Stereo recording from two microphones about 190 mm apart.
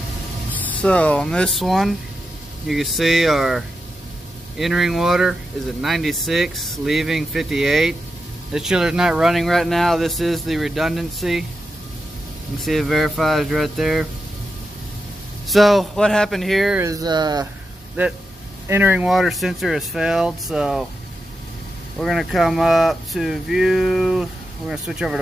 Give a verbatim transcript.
So on this one, you can see our entering water is at ninety-six, leaving fifty-eight. This chiller's not running right now. This is the redundancy. You can see it verifies right there. So what happened here is uh, that entering water sensor has failed. So we're gonna come up to view. We're gonna switch over to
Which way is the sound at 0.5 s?
10° left (ahead or behind).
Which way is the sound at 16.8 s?
20° right (ahead or behind).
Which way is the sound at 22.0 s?
Centre (ahead or behind).